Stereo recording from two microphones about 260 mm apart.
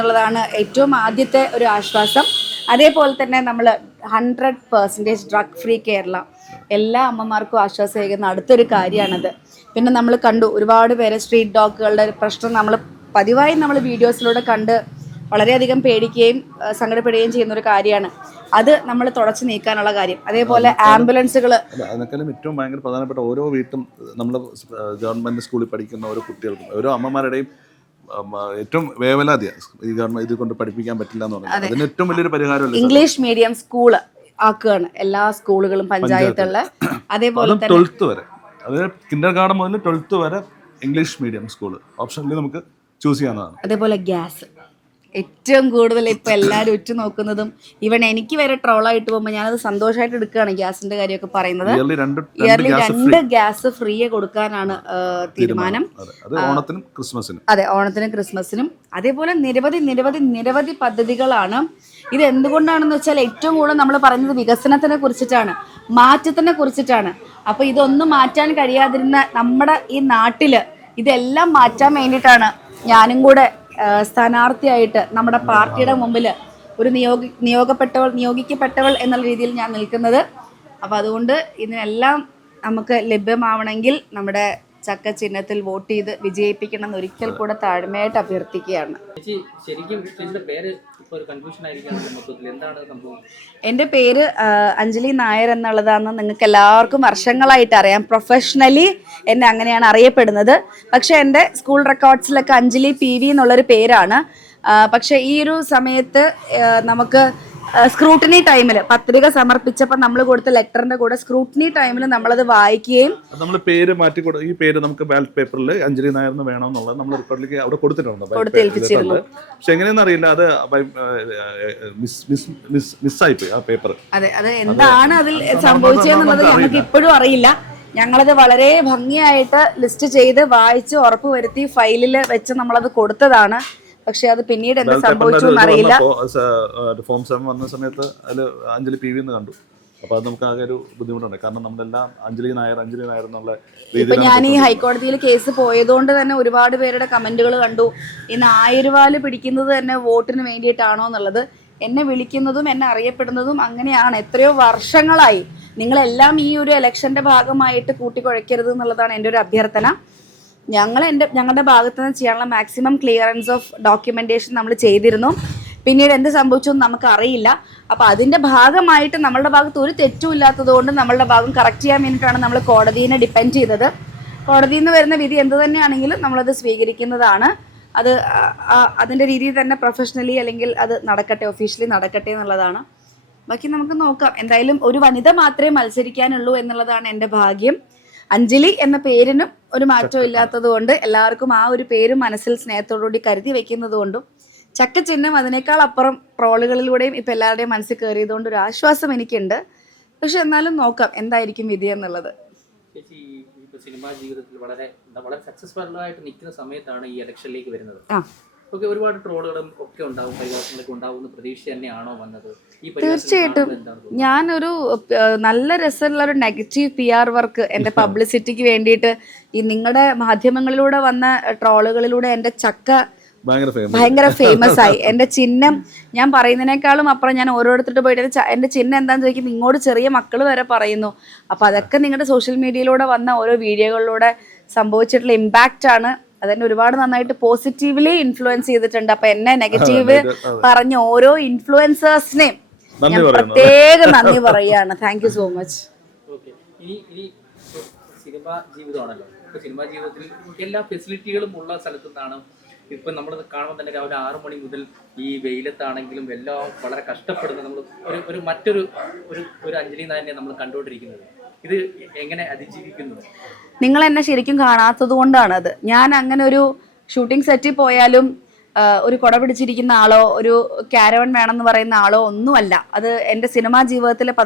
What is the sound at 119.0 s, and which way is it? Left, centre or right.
A man's voice, right.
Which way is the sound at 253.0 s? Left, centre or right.
Right.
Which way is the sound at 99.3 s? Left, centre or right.
Centre.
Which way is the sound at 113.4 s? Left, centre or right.
Right.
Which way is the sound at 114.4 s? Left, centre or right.
Right.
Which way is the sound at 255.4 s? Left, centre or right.
Centre.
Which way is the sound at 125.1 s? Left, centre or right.
Left.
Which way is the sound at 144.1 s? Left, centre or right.
Centre.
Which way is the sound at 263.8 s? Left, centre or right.
Centre.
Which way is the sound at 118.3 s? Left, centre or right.
Centre.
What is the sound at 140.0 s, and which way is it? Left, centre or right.
Speech, right.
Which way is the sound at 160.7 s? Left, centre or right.
Centre.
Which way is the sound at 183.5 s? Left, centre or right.
Left.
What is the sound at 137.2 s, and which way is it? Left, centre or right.
Speech, right.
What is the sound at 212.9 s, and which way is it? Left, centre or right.
A woman's voice, centre.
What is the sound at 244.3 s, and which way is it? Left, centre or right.
Speech, centre.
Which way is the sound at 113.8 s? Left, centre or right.
Right.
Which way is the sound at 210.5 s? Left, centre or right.
Centre.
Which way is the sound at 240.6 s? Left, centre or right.
Centre.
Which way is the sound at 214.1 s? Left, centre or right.
Centre.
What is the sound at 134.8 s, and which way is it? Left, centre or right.
A man's voice, right.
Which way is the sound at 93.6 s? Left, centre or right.
Left.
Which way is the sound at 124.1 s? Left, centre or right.
Left.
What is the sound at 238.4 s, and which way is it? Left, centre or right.
Speech, centre.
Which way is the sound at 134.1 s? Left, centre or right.
Centre.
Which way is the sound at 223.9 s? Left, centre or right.
Centre.